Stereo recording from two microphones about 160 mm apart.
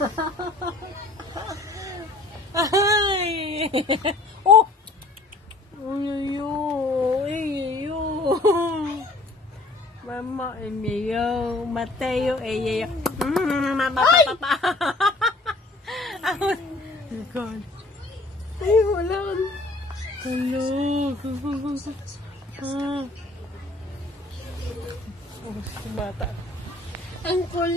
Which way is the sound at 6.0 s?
30° right (ahead or behind).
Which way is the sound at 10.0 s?
10° left (ahead or behind).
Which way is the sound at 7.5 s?
25° right (ahead or behind).